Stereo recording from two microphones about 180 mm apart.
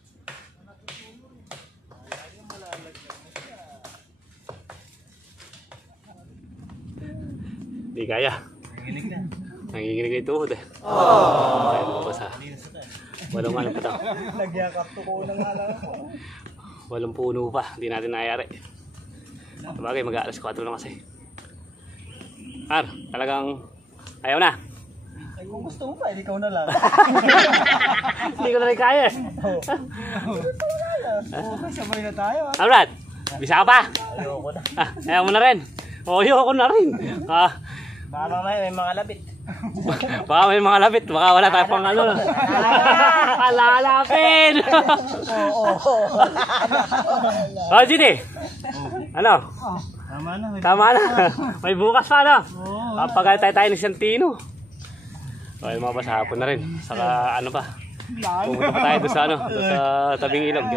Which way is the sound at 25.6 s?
25° right (ahead or behind).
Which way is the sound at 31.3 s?
5° left (ahead or behind).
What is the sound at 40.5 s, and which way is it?
Speech, centre (ahead or behind).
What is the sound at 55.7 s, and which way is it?
Speech, centre (ahead or behind).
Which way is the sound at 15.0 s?
70° right (ahead or behind).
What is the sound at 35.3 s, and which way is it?
Speech, centre (ahead or behind).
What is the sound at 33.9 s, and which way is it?
A woman's voice, 15° right (ahead or behind).